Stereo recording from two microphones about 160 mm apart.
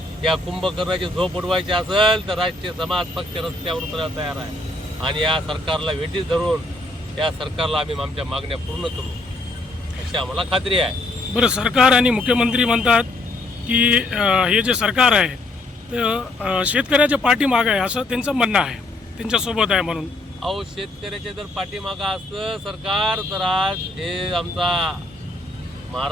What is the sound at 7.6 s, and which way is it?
Speech, centre (ahead or behind).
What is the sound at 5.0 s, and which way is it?
Speech, 30° right (ahead or behind).